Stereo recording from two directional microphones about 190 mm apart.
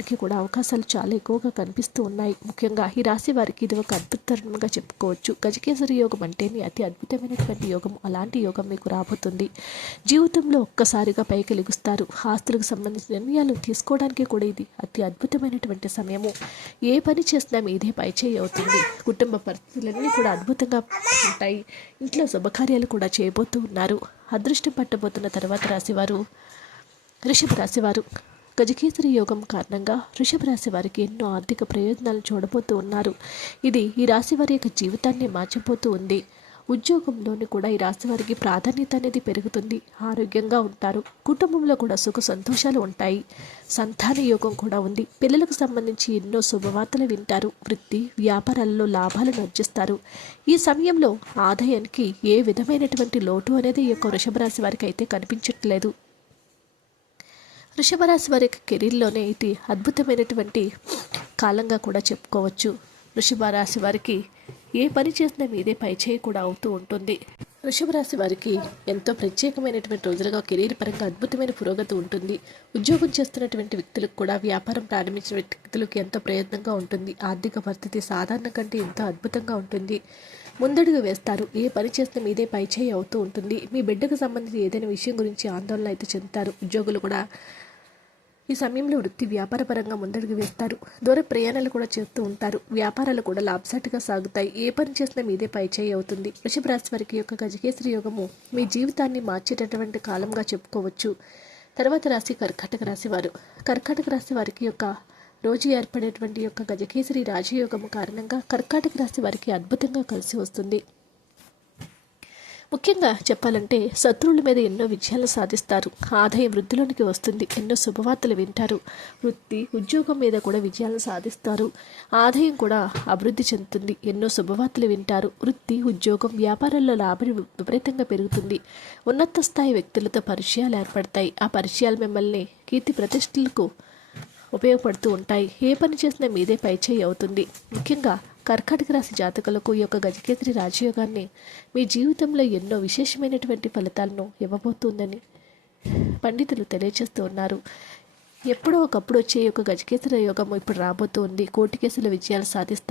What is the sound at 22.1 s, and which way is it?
Speech, 45° left (ahead or behind).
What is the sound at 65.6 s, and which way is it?
Speech, 35° left (ahead or behind).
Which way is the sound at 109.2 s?
30° left (ahead or behind).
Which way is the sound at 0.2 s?
35° left (ahead or behind).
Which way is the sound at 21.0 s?
55° left (ahead or behind).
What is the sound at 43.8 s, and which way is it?
A woman's voice, 40° left (ahead or behind).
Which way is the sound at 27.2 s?
40° left (ahead or behind).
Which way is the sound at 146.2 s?
40° left (ahead or behind).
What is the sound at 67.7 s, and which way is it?
Speech, 20° left (ahead or behind).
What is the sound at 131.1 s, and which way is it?
Speech, 35° left (ahead or behind).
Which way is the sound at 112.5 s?
35° left (ahead or behind).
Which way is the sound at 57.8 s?
40° left (ahead or behind).